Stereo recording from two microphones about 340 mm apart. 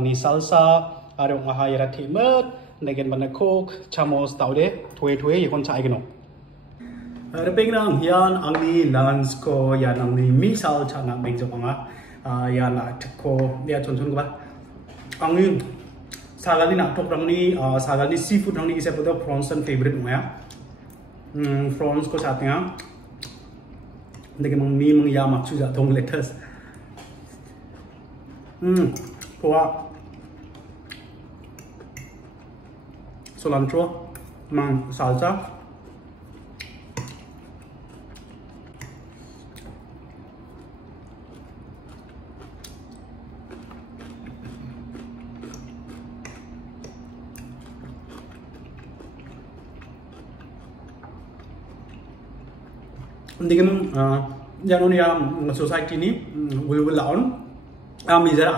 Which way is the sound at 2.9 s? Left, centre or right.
Centre.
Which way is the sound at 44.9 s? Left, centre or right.
Centre.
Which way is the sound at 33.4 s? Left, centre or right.
Centre.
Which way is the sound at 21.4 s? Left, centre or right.
Centre.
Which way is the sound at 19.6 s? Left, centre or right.
Centre.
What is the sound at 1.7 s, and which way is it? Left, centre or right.
A man's voice, centre.